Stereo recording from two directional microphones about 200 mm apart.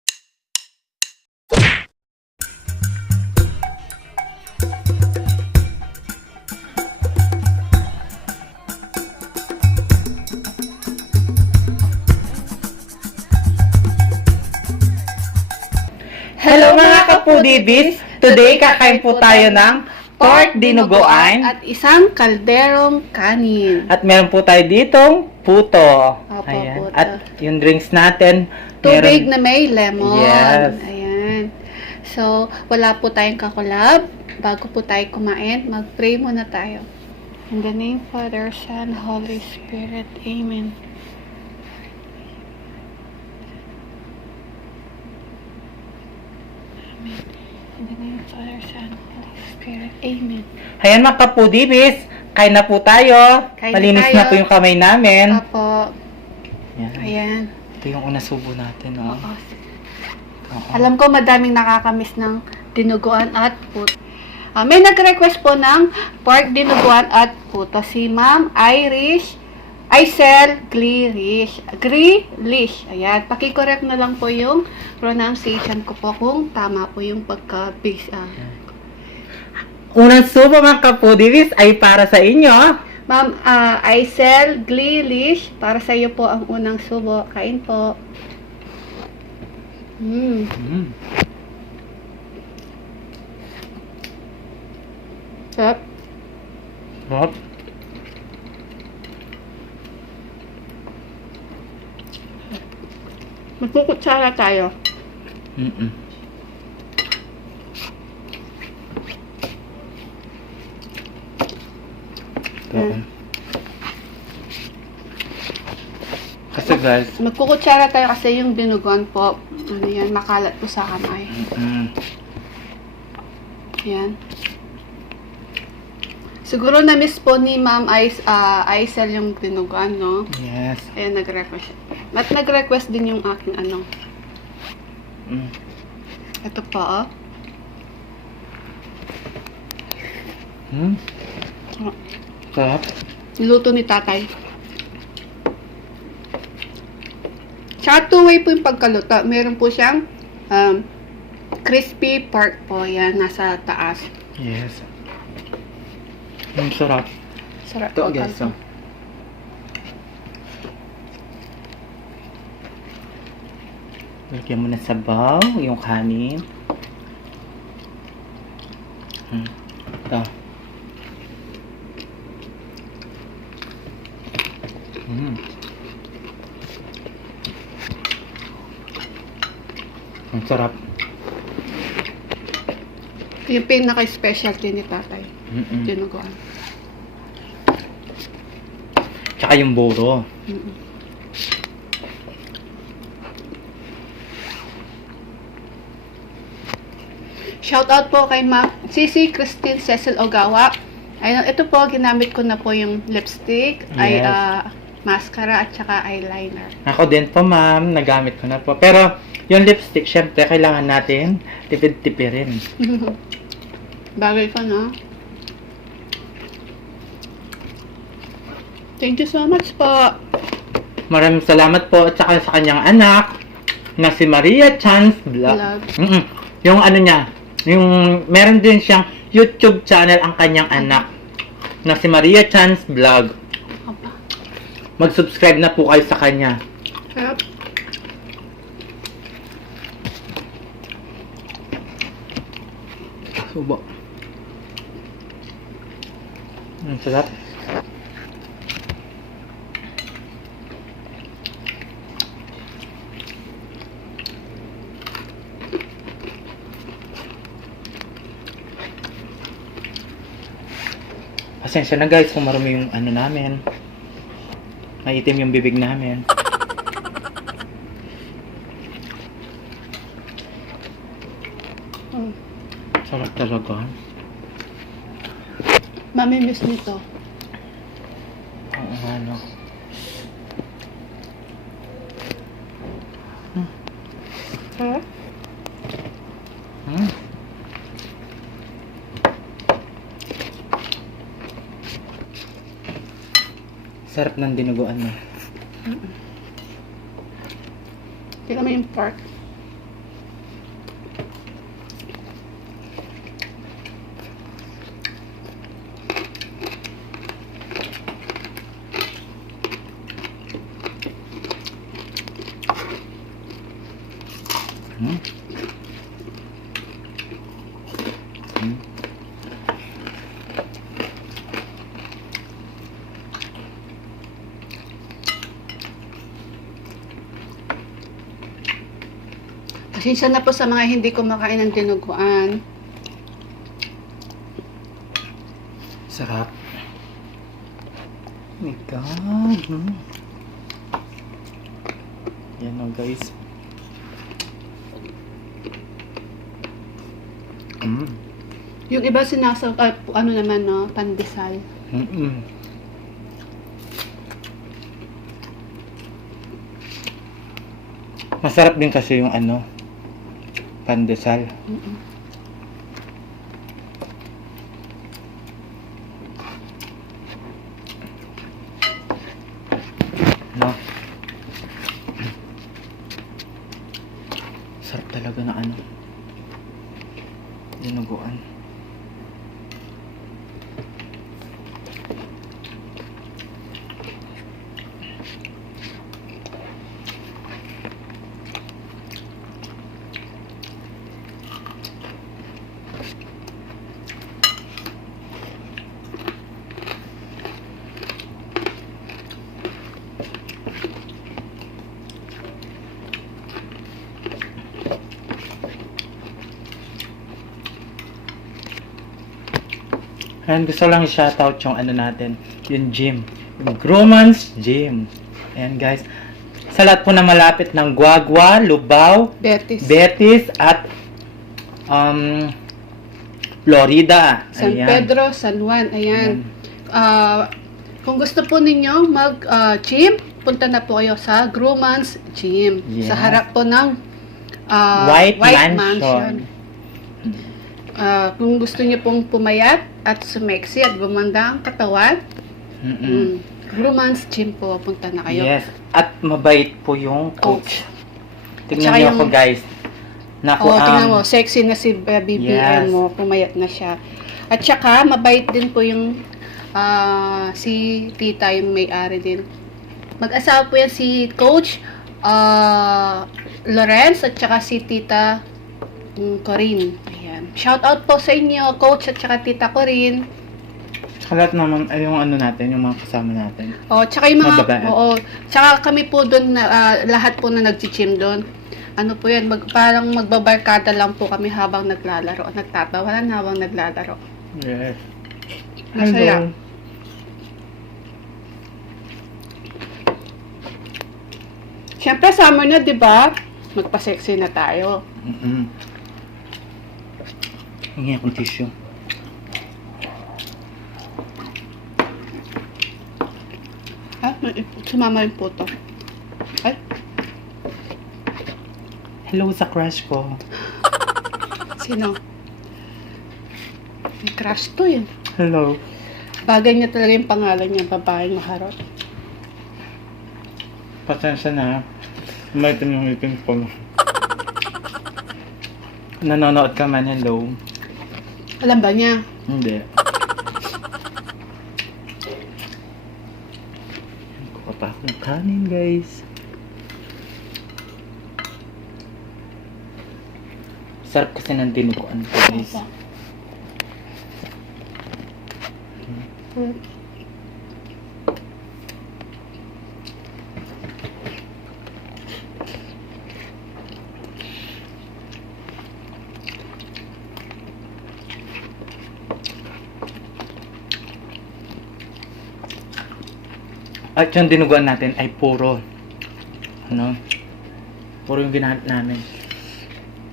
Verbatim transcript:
Hello mga kapudibis! Today kakain po tayo ng pork dinuguan at isang kalderong kanin. At meron po tayo ditong puto. Opo, ayan. Puto. At yung drinks natin, tubig meron... na may lemon. Yes. Ayan. So, wala po tayong kakulab. Bago po tayo kumain, mag-pray muna tayo. In the name of Father, Son, Holy Spirit. Amen. In the name of Father, Son, Holy Spirit. Amen. Ayan mga kapudibis, kain na po tayo. Kain Malinis na, tayo. na po yung kamay namin. Apo. Ayan. Ayan. Ito yung una subo natin. Oh. Oo. Oo. Alam ko madaming nakakamiss ng dinuguan at puto. Uh, may nag-request po ng pork dinuguan at puto. Si Ma'am Irish Aisel Glish. Glish. Ayan. Paki-correct na lang po yung pronunciation ko po kung tama po yung pagka-base. Uh. Unang subo mga kapudibis ay para sa inyo. Ma'am uh, Aisel Glish. Para sa iyo po ang unang subo. Kain po. Mm. Mm. Sarap. Sarap. Magkukutsara tayo. Mm-mm. Mm. Kasi guys, magkukutsara tayo kasi yung dinuguan po, ano yan, makalat po sa kamay. Mm-mm. Yan. Siguro na-miss po ni Ma'am Ais, uh, Aisel yung dinuguan, no? Yes. Ayan, nag-request. At nag-request din yung aking ano. Mm. Ito pa, oh. Hmm? Oh. Sarap. Niluto ni tatay. Tsaka two-way po yung pagkaluto. Meron po siyang um, crispy pork po. Yan, nasa taas. Yes. Ang sarap. Sarap. Ito, guys. So. Lagyan mo na sabaw, yung kanin. Hmm. Ito. Hmm. Ang sarap. Yung pinaka-specialty ni tatay. Mm-mm. Dinuguan. Tsaka yung buro. Mm-mm. Shout out po kay Ma'am Sisi Christine Cecil Ogawa. Ayun, ito po, ginamit ko na po yung lipstick, yes. ay uh, mascara at saka eyeliner. Ako din po, ma'am, nagamit ko na po. Pero yung lipstick, syempre, kailangan natin tipid-tipirin. Bagay ko, no? Thank you so much po. Maraming salamat po at saka sa kanyang anak na si Maria Chance Vlog. Mm -mm. Yung ano niya, yung meron din siyang YouTube channel ang kanyang anak na si Maria Chance Vlog. Mag-subscribe na po kayo sa kanya. Yep. Subo. Ang sarap. Pasensya na guys kung marumi yung ano namin. Maitim yung bibig namin. Mm. Sarap talaga. Mamimiss nito. Oo nga, no. Hmm. Huh? Hmm. Sarap ng dinuguan mo. Mm-mm. Tingnan mo yung pork. Hmm? Hmm? Pasensya na po sa mga hindi kumakain ng dinuguan. Sarap. Oh my God. Hmm. Yan o guys. Mm. Yung iba sinasaw, uh, ano naman no, pandesal. Mm-mm. Masarap din kasi yung ano, pandesal. Mm-mm. No? Sarap talaga na ano, dinuguan. And gusto lang shoutout yung ano natin, yung gym, yung Gromans Gym. Ayan guys, sa lahat po na malapit ng Guagua, Lubao, Betis, Betis at um, Florida. San ayan. Pedro, San Juan, ayan. Uh, kung gusto po ninyo mag-gym, uh, punta na po kayo sa Gromans Gym. Yeah. Sa harap po ng uh, White, White Mansion. Mansion. Uh, kung gusto niyo pong pumayat at sumeksi at gumanda ang katawan, mm, Gromans Gym po, punta na kayo. Yes, at mabait po yung coach. Oh. Tingnan niyo ako guys. Naku, oh, tingnan um, mo, sexy na si B B M yes. mo, pumayat na siya. At saka, mabait din po yung uh, si tita, yung may-ari din. Mag-asawa po yan si Coach uh, Lawrence at saka si tita um, Corinne. Shout out po sa inyo, Coach at saka Tita Corinne. Tsaka lahat naman ay yung ano natin, yung mga kasama natin. Oh, tsaka yung mga, mga oo. Tsaka kami po doon, uh, lahat po na nag-gym doon. Ano po yan, mag, parang magbabarkada lang po kami habang naglalaro. Nagtatawanan habang naglalaro. Yes. Masaya. Siyempre, summer na, di ba? Magpa-sexy na tayo. Mm-hmm. Hingi akong tissue. Ah, sumama yung puto. Ay. Hello sa crush ko. Sino? May crush to yun. Hello. Bagay niya talaga yung pangalan niya, babaeng maharot. Pasensya na. Maitim yung ipin ko. Nanonood ka man, hello. Alam ba niya? Hindi. Kuha pa ako ng kanin, guys. Sarap kasi ng dinuguan, guys. Hmm. At yung dinuguan natin ay puro ano, puro yung ginahit namin.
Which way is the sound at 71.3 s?
40° left (ahead or behind).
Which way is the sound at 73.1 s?
30° left (ahead or behind).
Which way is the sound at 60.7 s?
40° left (ahead or behind).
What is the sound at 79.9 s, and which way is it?
Speech, 55° left (ahead or behind).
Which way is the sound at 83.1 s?
35° left (ahead or behind).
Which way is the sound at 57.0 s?
45° left (ahead or behind).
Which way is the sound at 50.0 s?
40° left (ahead or behind).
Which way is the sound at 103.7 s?
40° left (ahead or behind).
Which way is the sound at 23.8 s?
50° left (ahead or behind).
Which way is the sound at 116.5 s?
45° left (ahead or behind).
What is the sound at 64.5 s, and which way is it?
A woman's voice, 35° left (ahead or behind).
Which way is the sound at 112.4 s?
45° left (ahead or behind).